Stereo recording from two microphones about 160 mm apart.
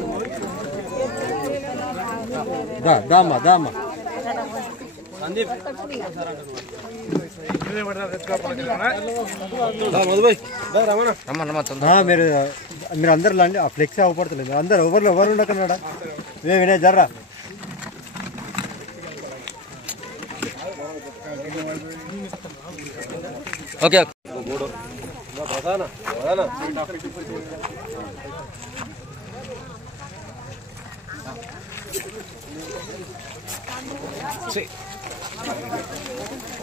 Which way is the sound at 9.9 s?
70° right (ahead or behind).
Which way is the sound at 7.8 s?
5° left (ahead or behind).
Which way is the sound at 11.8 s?
55° left (ahead or behind).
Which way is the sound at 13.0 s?
65° left (ahead or behind).